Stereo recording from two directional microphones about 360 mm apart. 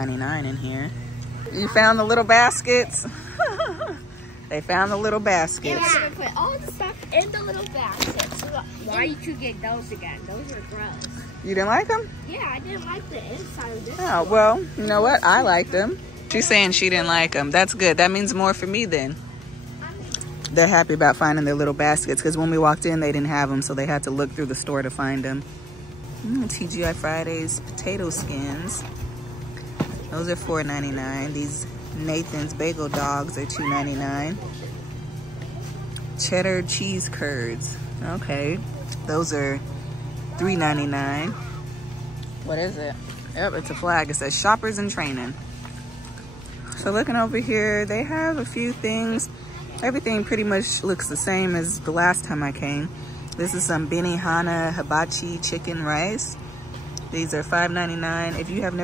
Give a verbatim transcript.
ninety-nine in here. You found the little baskets? They found the little baskets. Yeah, we're gonna put all the stuff in the little baskets. Why did you get those again? Those are gross. You didn't like them? Yeah, I didn't like the inside of this. Oh, well, you know what? I liked them. She's saying she didn't like them. That's good. That means more for me then. They're happy about finding their little baskets because when we walked in, they didn't have them, so they had to look through the store to find them. Mm, T G I Fridays potato skins. Those are four ninety-nine. These Nathan's bagel dogs are two ninety-nine. Cheddar cheese curds. Okay, those are three ninety-nine. What is it? Yep, it's a flag. It says shoppers in training. So looking over here, they have a few things. Everything pretty much looks the same as the last time I came. This is some Benihana hibachi chicken rice. These are five ninety-nine. If you have never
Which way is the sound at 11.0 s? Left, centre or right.
Centre.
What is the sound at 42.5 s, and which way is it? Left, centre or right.
Speech, centre.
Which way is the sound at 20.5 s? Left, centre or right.
Centre.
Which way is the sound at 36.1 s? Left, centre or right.
Centre.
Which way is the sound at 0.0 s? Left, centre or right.
Centre.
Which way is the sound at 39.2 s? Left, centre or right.
Centre.